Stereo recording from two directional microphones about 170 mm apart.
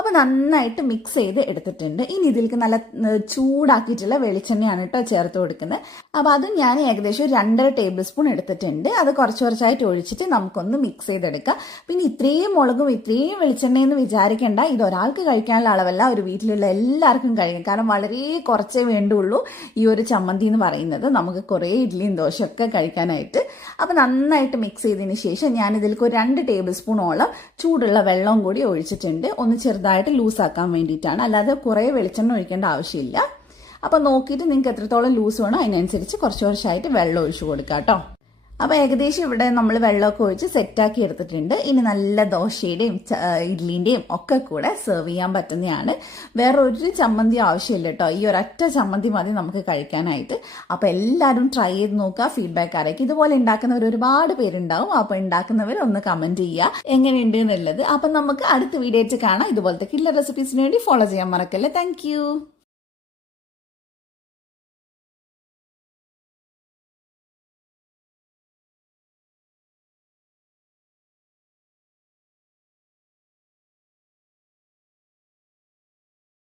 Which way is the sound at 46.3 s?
20° left (ahead or behind).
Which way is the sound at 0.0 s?
15° left (ahead or behind).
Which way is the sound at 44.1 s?
15° left (ahead or behind).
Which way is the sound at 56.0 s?
25° left (ahead or behind).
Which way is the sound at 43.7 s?
30° left (ahead or behind).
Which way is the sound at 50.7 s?
15° left (ahead or behind).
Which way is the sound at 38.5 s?
20° left (ahead or behind).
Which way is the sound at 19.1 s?
15° left (ahead or behind).